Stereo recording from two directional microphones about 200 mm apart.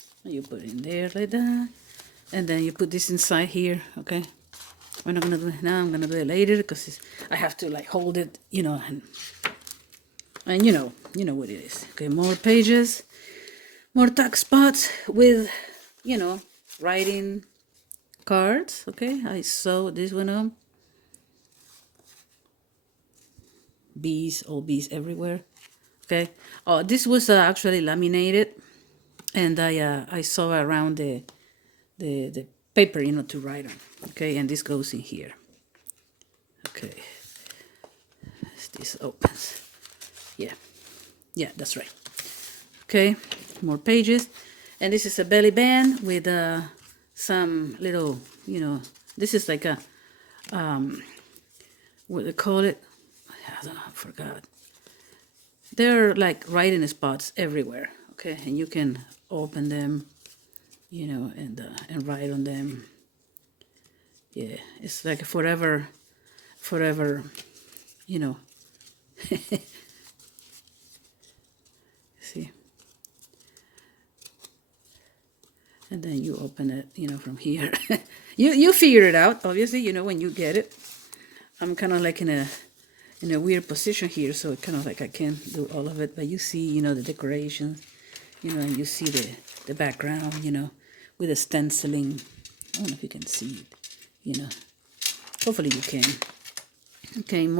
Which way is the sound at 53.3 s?
50° right (ahead or behind).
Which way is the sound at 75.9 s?
45° right (ahead or behind).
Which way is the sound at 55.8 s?
50° right (ahead or behind).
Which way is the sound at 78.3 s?
45° right (ahead or behind).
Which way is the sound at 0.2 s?
50° right (ahead or behind).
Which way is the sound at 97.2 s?
55° right (ahead or behind).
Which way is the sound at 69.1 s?
45° right (ahead or behind).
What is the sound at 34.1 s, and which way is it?
Speech, 50° right (ahead or behind).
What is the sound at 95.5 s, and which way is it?
Speech, 45° right (ahead or behind).